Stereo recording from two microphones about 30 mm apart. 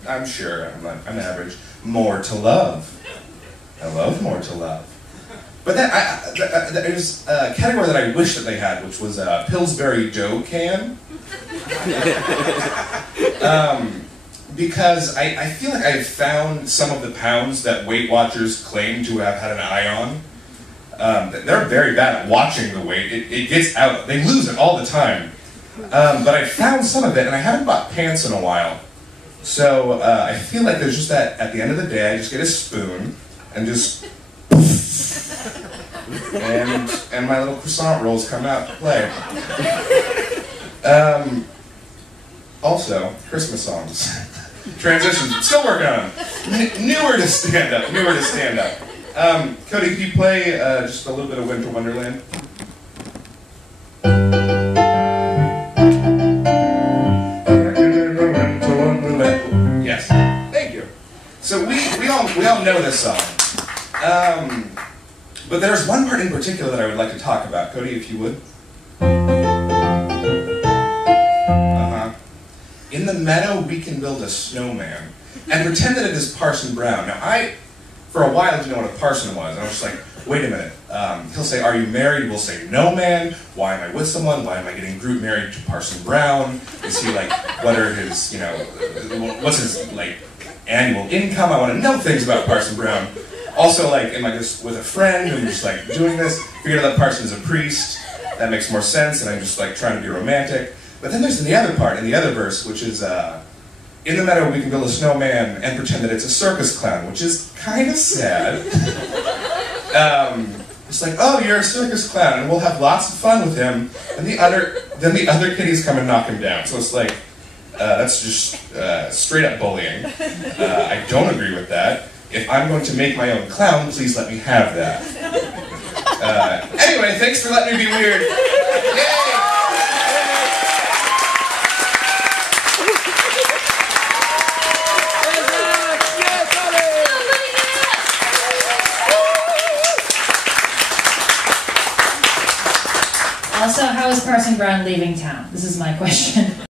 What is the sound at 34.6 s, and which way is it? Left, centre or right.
Music, centre.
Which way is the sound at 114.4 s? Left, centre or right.
Centre.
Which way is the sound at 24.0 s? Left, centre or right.
Centre.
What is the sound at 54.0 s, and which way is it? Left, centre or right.
Music, right.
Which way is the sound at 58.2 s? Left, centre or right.
Centre.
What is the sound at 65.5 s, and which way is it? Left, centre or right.
Speech, centre.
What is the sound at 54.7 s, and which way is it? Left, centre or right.
Music, centre.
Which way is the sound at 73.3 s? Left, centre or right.
Centre.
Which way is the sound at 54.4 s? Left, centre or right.
Centre.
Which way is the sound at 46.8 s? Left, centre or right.
Centre.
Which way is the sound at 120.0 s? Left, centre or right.
Centre.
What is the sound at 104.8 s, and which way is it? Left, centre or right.
Speech, centre.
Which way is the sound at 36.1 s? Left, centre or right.
Centre.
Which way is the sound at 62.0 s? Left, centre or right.
Centre.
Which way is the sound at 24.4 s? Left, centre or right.
Centre.